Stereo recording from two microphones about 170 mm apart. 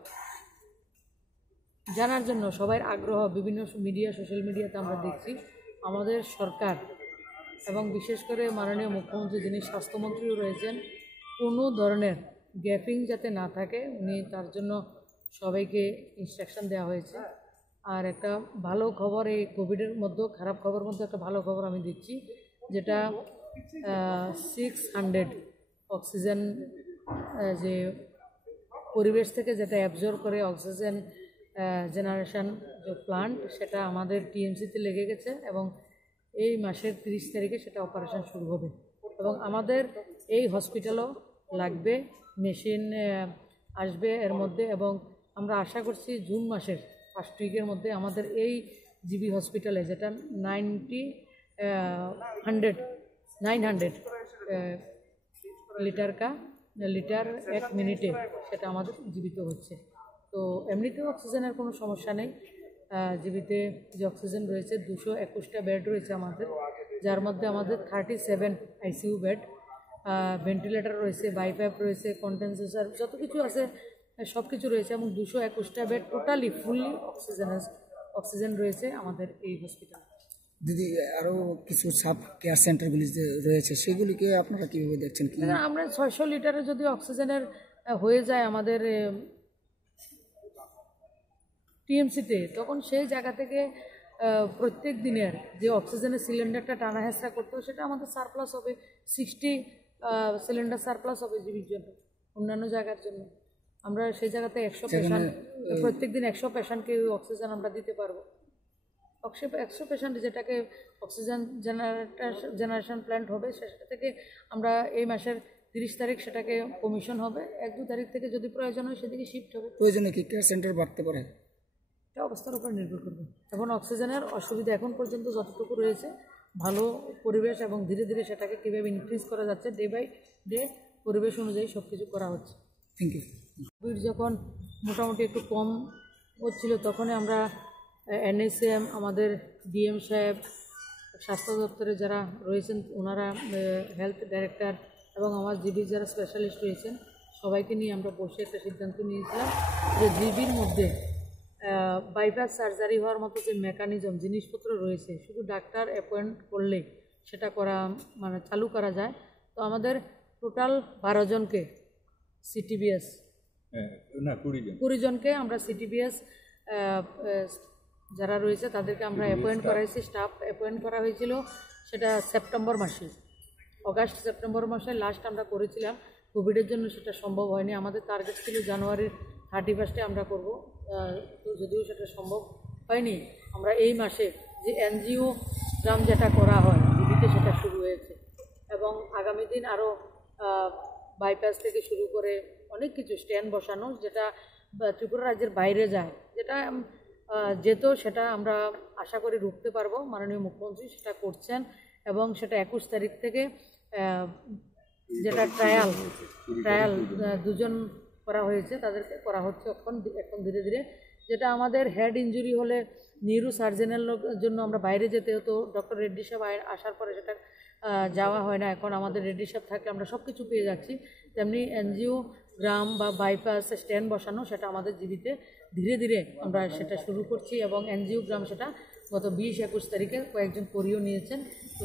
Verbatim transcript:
জানার জন্য সবাই আগ্রহ। বিভিন্ন মিডিয়া, সোশ্যাল মিডিয়াতে আমরা দেখছি আমাদের সরকার এবং বিশেষ করে মাননীয় মুখ্যমন্ত্রী যিনি স্বাস্থ্যমন্ত্রীও রয়েছেন, কোনো ধরনের গ্যাপিং যাতে না থাকে উনি তার জন্য সবাইকে ইনস্ট্রাকশন দেওয়া হয়েছে। আর একটা ভালো খবর, এই কোভিডের মধ্যে খারাপ খবরের মধ্যে একটা ভালো খবর আমি দিচ্ছি, যেটা সিক্স হান্ড্রেড অক্সিজেন যে পরিবেশ থেকে যেটা অ্যাবজর্ব করে অক্সিজেন জেনারেশন যে প্লান্ট, সেটা আমাদের টিএমসিতে লেগে গেছে এবং এই মাসের তিরিশ তারিখে সেটা অপারেশন শুরু হবে। এবং আমাদের এই হসপিটালও লাগবে, মেশিন আসবে এর মধ্যে, এবং আমরা আশা করছি জুন মাসের ফার্স্ট উইকের মধ্যে আমাদের এই জিবি হসপিটালে, যেটা ninety hundred nine hundred litre কা লিটার এক মিনিটে সেটা আমাদের জীবিত হচ্ছে। তো এমনিতেও অক্সিজেনের কোনো সমস্যা নেই, জীবিতে যে অক্সিজেন রয়েছে দুশো একুশটা বেড রয়েছে আমাদের, যার মধ্যে আমাদের thirty seven ICU bed, ventilator রয়েছে, বাইপ্যাপ রয়েছে, কন্ডেন্সার, যত কিছু আছে সব কিছু রয়েছে, এবং দুশো একুশটা বেড টোটালি ফুললি অক্সিজেনাস অক্সিজেন রয়েছে আমাদের এই হসপিটাল। দিদি, আরও কিছু সাব কেয়ার সেন্টারগুলি যে রয়েছে সেগুলিকে আপনারা কীভাবে দেখছেন? কি আমরা ছয়শো লিটারের যদি অক্সিজেনের হয়ে যায় আমাদের টিএমসিতে, তখন সেই জায়গা থেকে প্রত্যেক দিনের যে অক্সিজেনের সিলিন্ডারটা টানা হেঁচড়া করতো সেটা আমাদের সারপ্লাস হবে, সিক্সটি সিলিন্ডার সারপ্লাস হবে জিবির জন্য, অন্যান্য জায়গার জন্য। আমরা সেই জায়গাতে একশো পেশেন্ট প্রত্যেক দিন একশো পেশেন্টকে অক্সিজেন আমরা দিতে পারবো। একশো পেশেন্ট যেটাকে অক্সিজেন জেনারেটার জেনারেশন প্ল্যান্ট হবে সেটা থেকে আমরা এই মাসের তিরিশ তারিখ সেটাকে কমিশন হবে, এক দু তারিখ থেকে যদি প্রয়োজন হয় সেদিকে শিফট হবে। প্রয়োজনে কি কেয়ার সেন্টার বাড়তে পারে? এটা অবস্থার উপর নির্ভর করবে। এখন অক্সিজেনের অসুবিধা এখন পর্যন্ত যতটুকু রয়েছে, ভালো পরিবেশ, এবং ধীরে ধীরে সেটাকে কীভাবে ইনক্রিজ করা যাচ্ছে ডে বাই ডে পরিবেশ অনুযায়ী সব কিছু করা হচ্ছে। Thank you. কোভিড যখন মোটামুটি একটু কম হচ্ছিল তখনই আমরা এনএসএম, আমাদের ডিএম সাহেব, স্বাস্থ্য দপ্তরে যারা রয়েছেন ওনারা, হেলথ ডাইরেক্টর এবং আমার জিবির যারা স্পেশালিস্ট রয়েছেন সবাইকে নিয়ে আমরা বসে একটা সিদ্ধান্ত নিয়েছিলাম যে জিবির মধ্যে বাইপাস সার্জারি হওয়ার মতো যে মেকানিজম জিনিসপত্র রয়েছে, শুধু ডাক্তার অ্যাপয়েন্ট করলেই সেটা করা মানে চালু করা যায়। তো আমাদের টোটাল বারো জনকে সিটিবিএস না কুড়ি জন কুড়ি জনকে আমরা সিটিবিএস যারা রয়েছে তাদেরকে আমরা অ্যাপয়েন্ট করাইছি, স্টাফ অ্যাপয়েন্ট করা হয়েছিল। সেটা সেপ্টেম্বর মাসে, অগাস্ট সেপ্টেম্বর মাসে লাস্ট আমরা করেছিলাম। কোভিডের জন্য সেটা সম্ভব হয়নি। আমাদের টার্গেট ছিল জানুয়ারির থার্টি ফার্স্টে আমরা করব, তো যদিও সেটা সম্ভব হয়নি। আমরা এই মাসে যে এনজিও গ্রাম যেটা করা হয় দিদিতে সেটা শুরু হয়েছে, এবং আগামী দিন আরও বাইপাস থেকে শুরু করে অনেক কিছু স্ট্যান্ড বসানো যেটা ত্রিপুরা রাজ্যের বাইরে যায়, যেটা যেত সেটা আমরা আশা করি রুখতে পারবো। মাননীয় মুখ্যমন্ত্রী সেটা করছেন, এবং সেটা একুশ তারিখ থেকে যেটা ট্রায়াল ট্রায়াল দুজন করা হয়েছে তাদেরকে করা হচ্ছে এখন এখন ধীরে ধীরে। যেটা আমাদের হেড ইঞ্জুরি হলে নিউরো সার্জনের জন্য আমরা বাইরে যেতে হতো, ডক্টর রেড্ডি সাহেব আসার পরে সেটা যাওয়া হয় না। এখন আমাদের রেড্ডি সাহেব থাকলে আমরা সব কিছু পেয়ে যাচ্ছি। তেমনি এনজিও গ্রাম বা বাইপাস স্ট্যান্ড বসানো সেটা আমাদের জীবিতে ধীরে ধীরে আমরা সেটা শুরু করছি, এবং এনজিও গ্রাম সেটা গত বিশ একুশ তারিখে কয়েকজন করিয়েও নিয়েছেন।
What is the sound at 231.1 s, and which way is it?
A woman's voice, centre (ahead or behind).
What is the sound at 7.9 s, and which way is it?
A man's voice, 5° right (ahead or behind).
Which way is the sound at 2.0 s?
5° right (ahead or behind).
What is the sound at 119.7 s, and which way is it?
Speech, 70° right (ahead or behind).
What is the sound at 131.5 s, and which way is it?
A man's voice, 10° right (ahead or behind).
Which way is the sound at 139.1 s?
5° right (ahead or behind).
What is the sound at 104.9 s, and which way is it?
Speech, 70° right (ahead or behind).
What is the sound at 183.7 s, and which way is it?
A man's voice, 10° right (ahead or behind).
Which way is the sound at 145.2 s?
5° right (ahead or behind).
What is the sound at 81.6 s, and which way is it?
Speech, 80° right.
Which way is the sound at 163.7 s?
35° left (ahead or behind).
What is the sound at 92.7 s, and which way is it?
A woman's voice, 5° right (ahead or behind).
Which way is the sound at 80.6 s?
75° right (ahead or behind).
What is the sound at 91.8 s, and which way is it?
A man's voice, 5° right (ahead or behind).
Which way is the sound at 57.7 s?
5° right (ahead or behind).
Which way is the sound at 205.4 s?
5° right (ahead or behind).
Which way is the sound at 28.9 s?
5° right (ahead or behind).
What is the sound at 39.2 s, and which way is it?
A man's voice, 5° right (ahead or behind).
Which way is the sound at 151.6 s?
5° right (ahead or behind).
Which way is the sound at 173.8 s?
5° right (ahead or behind).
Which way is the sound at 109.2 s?
10° right (ahead or behind).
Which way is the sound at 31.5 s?
5° right (ahead or behind).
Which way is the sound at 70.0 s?
5° right (ahead or behind).